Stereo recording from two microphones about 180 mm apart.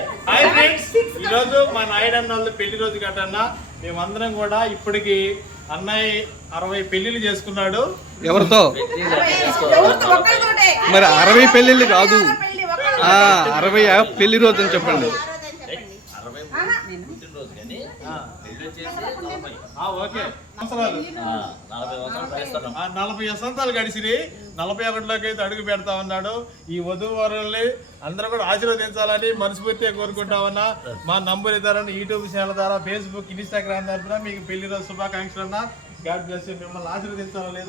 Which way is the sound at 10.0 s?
30° right (ahead or behind).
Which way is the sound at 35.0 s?
5° right (ahead or behind).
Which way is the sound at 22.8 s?
Centre (ahead or behind).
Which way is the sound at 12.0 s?
30° right (ahead or behind).